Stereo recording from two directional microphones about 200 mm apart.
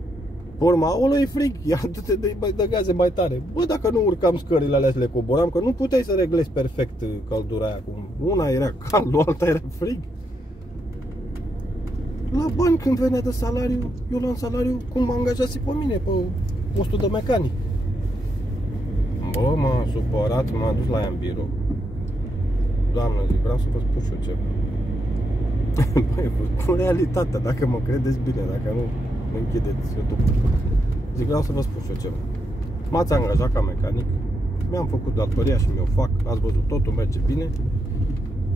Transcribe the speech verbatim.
Pe urmă, aolo, e frig, ia de, de, de gaze mai tare. Bă, dacă nu urcam scările alea și le coboram, că nu puteai să reglezi perfect căldura aia. Una era cald, alta era frig. La bani, când venea de salariu, eu luam salariu cum mă angajase pe mine, pe postul de mecanic. Bă, m-a supărat, m-a dus la ea în birou. Doamnă, zic, vreau să vă spun și eu ceva. Băi, cu realitatea, dacă mă credeți bine, dacă nu, mă închideți YouTube. Zic, vreau să vă spun și eu ceva. M-ați angajat ca mecanic, mi-am făcut datoria și mi-o fac, ați văzut, totul merge bine.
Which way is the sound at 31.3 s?
15° left (ahead or behind).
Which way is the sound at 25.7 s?
15° left (ahead or behind).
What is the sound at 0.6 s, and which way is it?
Speech, 20° left (ahead or behind).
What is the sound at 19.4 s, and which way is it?
Speech, 20° left (ahead or behind).